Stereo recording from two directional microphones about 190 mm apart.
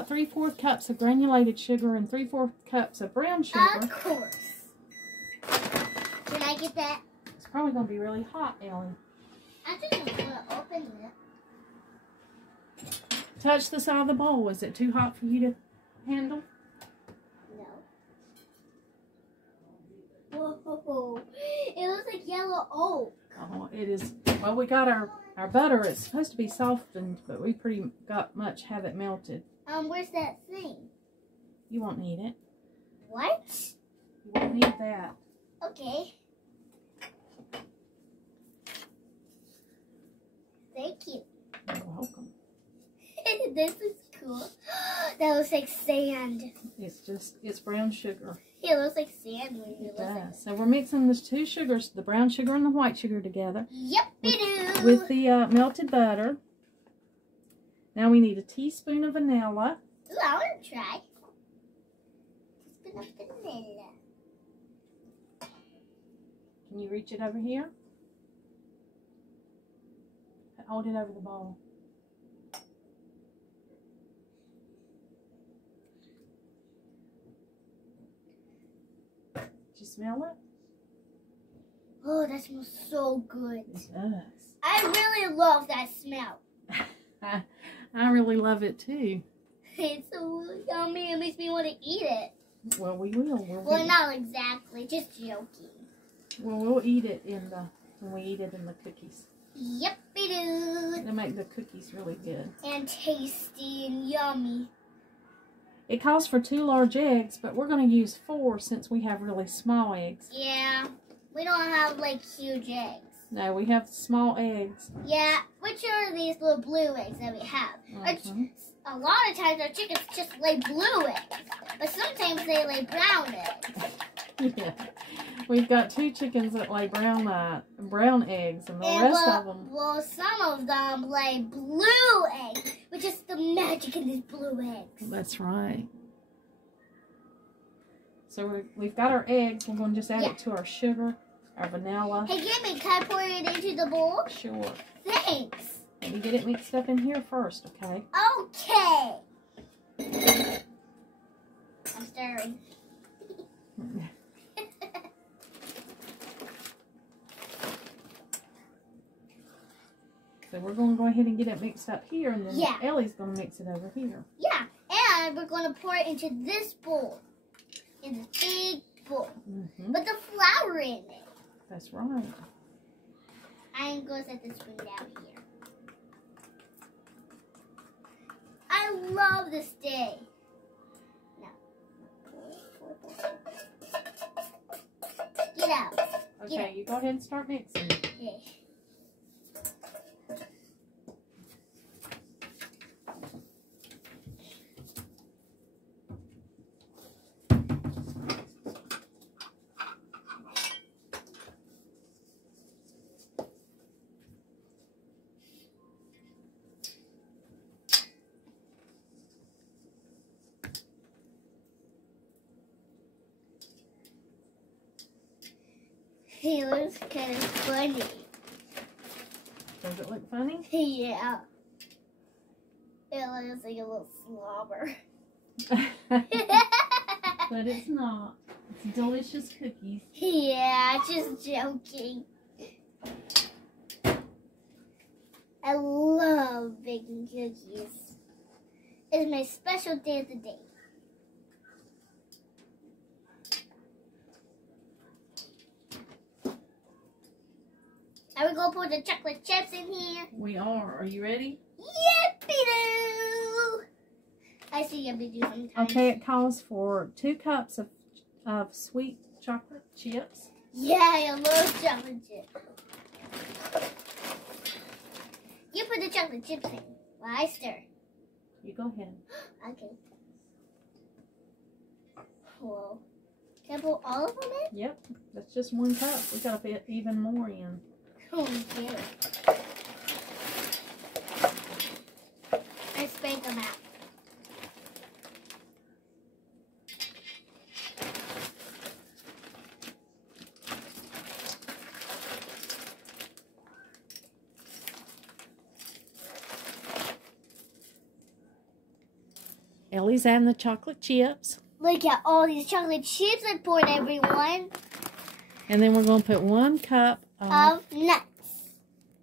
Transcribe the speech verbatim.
three-fourths cups of granulated sugar and three-fourths cups of brown sugar. Of course. Can I get that? It's probably going to be really hot, Ellie. I think I'm going to open it. Touch the side of the bowl. Is it too hot for you to handle? No. Whoa. It looks like yellow oak. Oh, it is. Well, we got our, our butter. It's supposed to be softened, but we pretty got much have it melted. Um, where's that thing? You won't need it. What? You won't need that. Okay. Thank you. You're welcome. This is cool. That looks like sand. It's just, it's brown sugar. It looks like sand when you look at it. So we're mixing these two sugars, the brown sugar and the white sugar together. Yep, we do. With the uh, melted butter. Now we need a teaspoon of vanilla. Ooh, I want to try. Teaspoon of vanilla. Can you reach it over here? Hold it over the bowl. Did you smell it? Oh, that smells so good. It does. I really love that smell. I, I really love it too. It's so yummy. It makes me want to eat it. Well, we will. We'll, well not exactly. Just joking. Well, we'll eat it in the when we eat it in the cookies. Yep, we do. They make the cookies really good. And tasty and yummy. It calls for two large eggs, but we're going to use four since we have really small eggs. Yeah, we don't have like huge eggs. No, we have small eggs. Yeah, which are these little blue eggs that we have? Mm-hmm. A lot of times our chickens just lay blue eggs, but sometimes they lay brown eggs. Yeah. We've got two chickens that lay brown uh, brown eggs, and the and rest well, of them... Well, some of them lay blue eggs, which is the magic in these blue eggs. That's right. So we're, we've got our eggs. We're going to just add yeah. it to our sugar, our vanilla. Hey, give me, can I pour it into the bowl? Sure. Thanks. Let me get it mixed up in here first, okay? Okay. I'm stirring. So we're going to go ahead and get it mixed up here, and then yeah. Ellie's going to mix it over here. Yeah, and we're going to pour it into this bowl, in this big bowl, mm-hmm. with the flour in it. That's right. I'm going to set the spoon down here. I love this day. Get out. Okay, Get out. You go ahead and start mixing. Okay. It looks kind of funny. Does it look funny? Yeah. It looks like a little slobber. But it's not. It's delicious cookies. Yeah, just joking. I love baking cookies. It's my special day of the day. Are we going to put the chocolate chips in here? We are. Are you ready? Yippee-doo! I see yippee-doo sometimes. Okay, it calls for two cups of, of sweet chocolate chips. Yeah, I love chocolate chips. You put the chocolate chips in while I stir. You go ahead. Okay. Whoa. Can I put all of them in? Yep. That's just one cup. We got to put even more in. Okay. I spread them out. Ellie's having the chocolate chips. Look at all these chocolate chips I poured, everyone. And then we're going to put one cup of, of nuts.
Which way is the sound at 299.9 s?
40° right (ahead or behind).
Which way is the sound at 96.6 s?
20° right (ahead or behind).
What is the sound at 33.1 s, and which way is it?
A woman's voice, 5° right (ahead or behind).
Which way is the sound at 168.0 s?
Centre (ahead or behind).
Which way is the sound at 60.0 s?
Centre (ahead or behind).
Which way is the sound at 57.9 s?
15° right (ahead or behind).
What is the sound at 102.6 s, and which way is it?
A child's voice, centre (ahead or behind).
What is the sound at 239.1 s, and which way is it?
A child's voice, 5° left (ahead or behind).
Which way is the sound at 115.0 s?
Centre (ahead or behind).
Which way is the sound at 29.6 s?
5° left (ahead or behind).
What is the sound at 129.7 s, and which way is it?
A child's voice, centre (ahead or behind).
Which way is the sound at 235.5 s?
5° left (ahead or behind).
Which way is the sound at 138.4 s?
35° right (ahead or behind).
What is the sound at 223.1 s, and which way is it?
A child's voice, centre (ahead or behind).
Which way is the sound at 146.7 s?
20° right (ahead or behind).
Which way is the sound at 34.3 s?
30° right (ahead or behind).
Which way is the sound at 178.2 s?
Centre (ahead or behind).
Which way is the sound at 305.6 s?
40° right (ahead or behind).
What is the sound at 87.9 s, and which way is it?
Speech, 65° right (ahead or behind).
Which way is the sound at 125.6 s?
25° right (ahead or behind).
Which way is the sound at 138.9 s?
20° right (ahead or behind).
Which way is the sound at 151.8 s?
5° right (ahead or behind).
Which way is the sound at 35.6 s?
Centre (ahead or behind).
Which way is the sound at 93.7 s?
Centre (ahead or behind).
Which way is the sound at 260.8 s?
5° left (ahead or behind).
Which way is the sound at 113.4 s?
25° right (ahead or behind).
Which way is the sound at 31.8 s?
20° right (ahead or behind).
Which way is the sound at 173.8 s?
5° left (ahead or behind).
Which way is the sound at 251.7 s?
Centre (ahead or behind).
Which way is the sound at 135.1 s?
60° right (ahead or behind).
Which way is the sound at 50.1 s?
20° right (ahead or behind).